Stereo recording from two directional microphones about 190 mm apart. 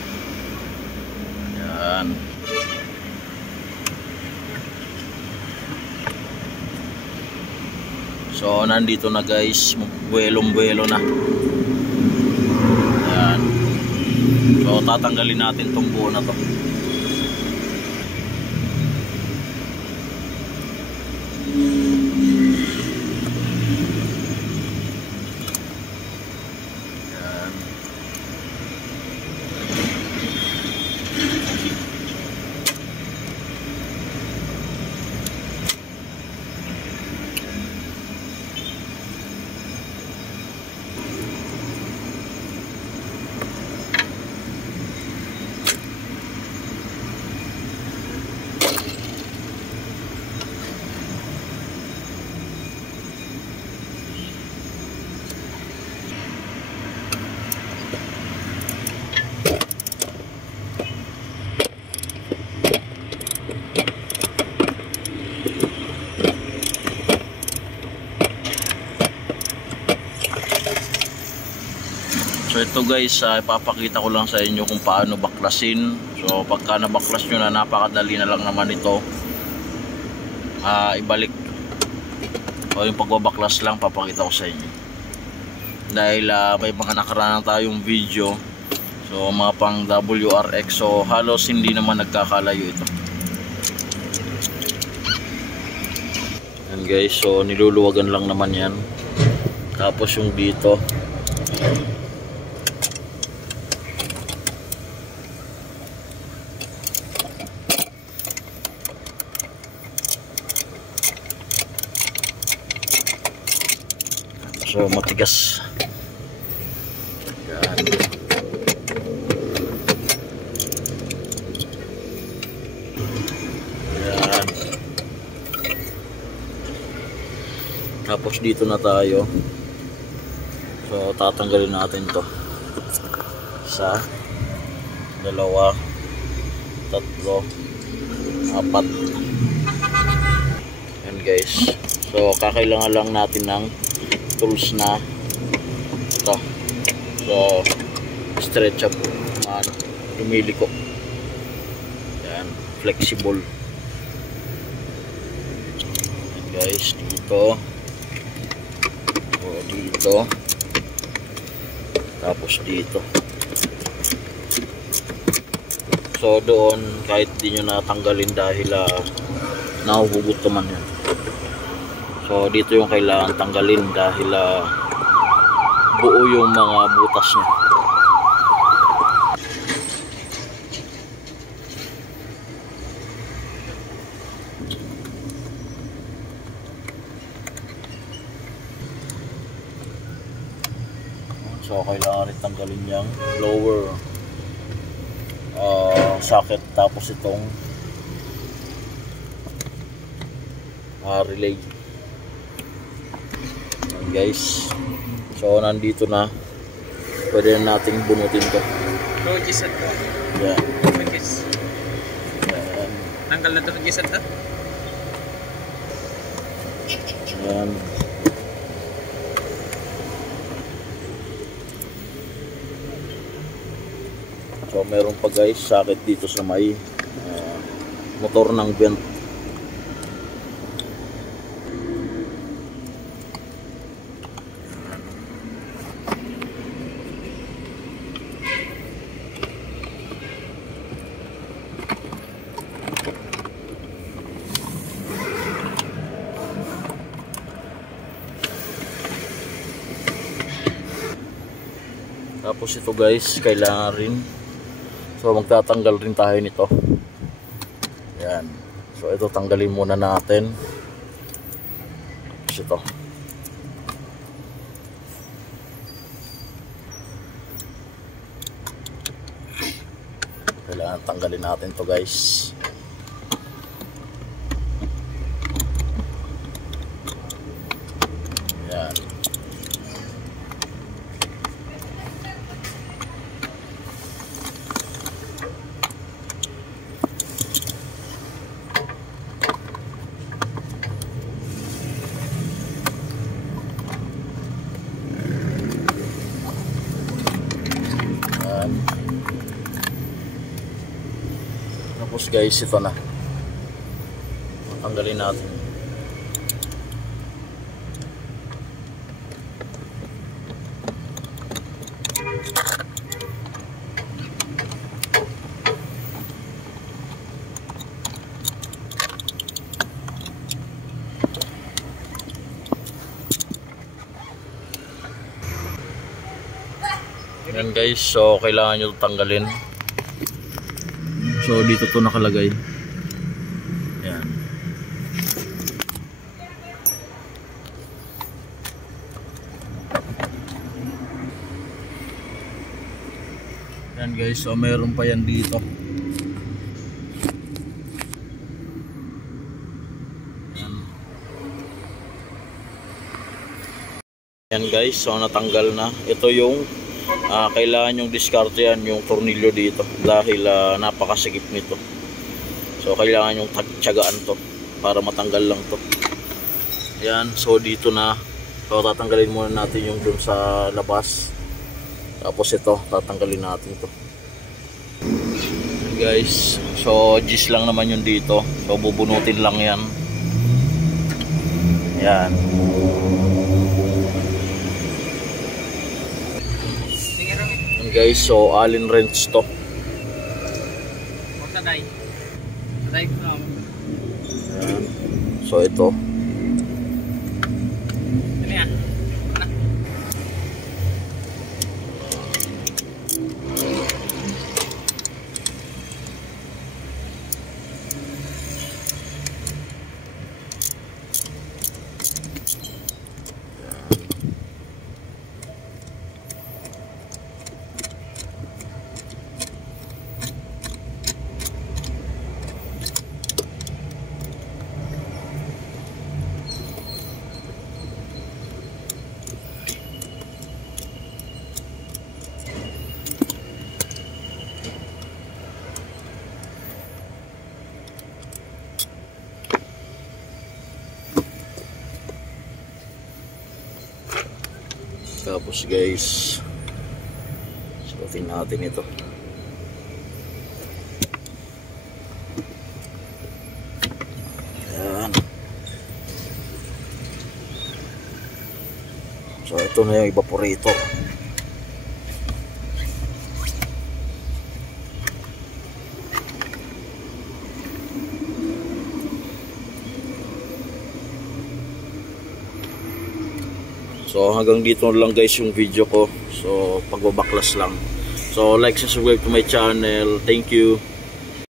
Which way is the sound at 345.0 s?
20° left (ahead or behind).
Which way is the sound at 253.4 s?
20° left (ahead or behind).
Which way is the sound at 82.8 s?
5° left (ahead or behind).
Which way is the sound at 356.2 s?
5° right (ahead or behind).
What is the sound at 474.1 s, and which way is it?
Speech, centre (ahead or behind).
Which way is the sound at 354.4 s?
5° right (ahead or behind).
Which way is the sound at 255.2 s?
5° left (ahead or behind).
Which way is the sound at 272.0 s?
10° left (ahead or behind).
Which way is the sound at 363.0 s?
5° right (ahead or behind).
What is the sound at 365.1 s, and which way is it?
Speech, 15° right (ahead or behind).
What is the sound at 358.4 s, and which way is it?
Speech, 20° left (ahead or behind).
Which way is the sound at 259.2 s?
5° left (ahead or behind).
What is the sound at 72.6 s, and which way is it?
Speech, 5° left (ahead or behind).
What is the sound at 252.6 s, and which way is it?
Speech, 5° left (ahead or behind).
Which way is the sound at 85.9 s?
5° left (ahead or behind).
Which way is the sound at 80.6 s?
5° left (ahead or behind).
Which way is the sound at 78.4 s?
25° left (ahead or behind).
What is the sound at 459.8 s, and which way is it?
Speech, 5° left (ahead or behind).